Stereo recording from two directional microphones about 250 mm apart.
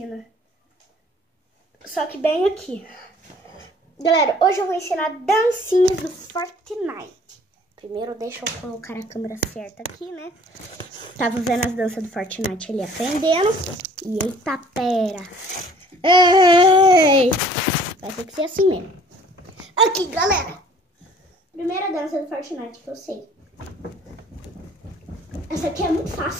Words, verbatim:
Só que bem aqui. Galera, hoje eu vou ensinar dancinhas do Fortnite. Primeiro deixa eu colocar a câmera certa aqui, né? Tava vendo as danças do Fortnite ali aprendendo. E eita pera. Ei! Vai ter que ser assim mesmo. Aqui, galera. Primeira dança do Fortnite que eu sei. Essa aqui é muito fácil.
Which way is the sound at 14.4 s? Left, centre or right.
Centre.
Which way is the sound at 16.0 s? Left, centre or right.
Centre.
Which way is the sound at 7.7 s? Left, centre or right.
Centre.